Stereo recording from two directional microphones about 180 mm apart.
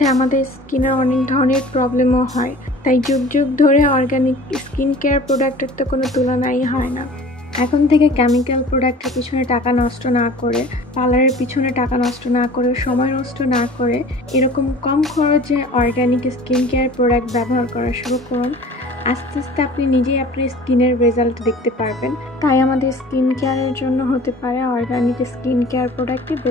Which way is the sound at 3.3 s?
45° left (ahead or behind).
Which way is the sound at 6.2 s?
45° left (ahead or behind).